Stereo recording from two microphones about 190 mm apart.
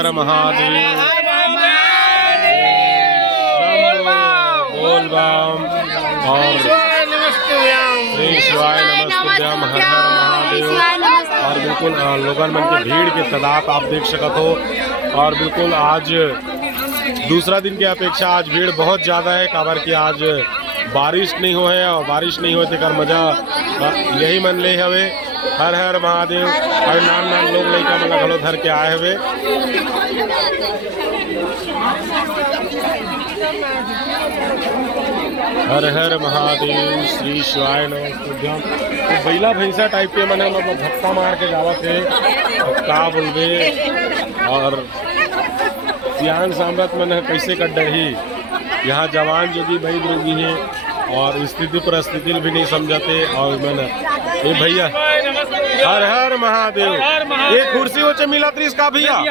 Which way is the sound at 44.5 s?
15° right (ahead or behind).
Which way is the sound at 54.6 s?
15° right (ahead or behind).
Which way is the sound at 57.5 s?
15° right (ahead or behind).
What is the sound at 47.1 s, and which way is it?
A man's voice, 20° right (ahead or behind).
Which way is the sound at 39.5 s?
15° right (ahead or behind).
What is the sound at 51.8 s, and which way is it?
A man's voice, 20° right (ahead or behind).